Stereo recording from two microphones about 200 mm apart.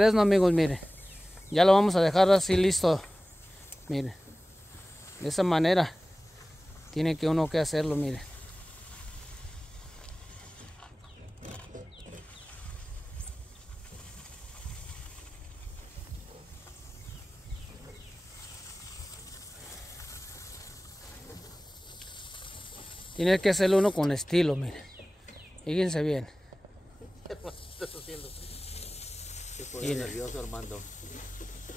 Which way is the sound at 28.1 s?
30° left (ahead or behind).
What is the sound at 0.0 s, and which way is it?
Speech, centre (ahead or behind).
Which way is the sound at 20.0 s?
15° left (ahead or behind).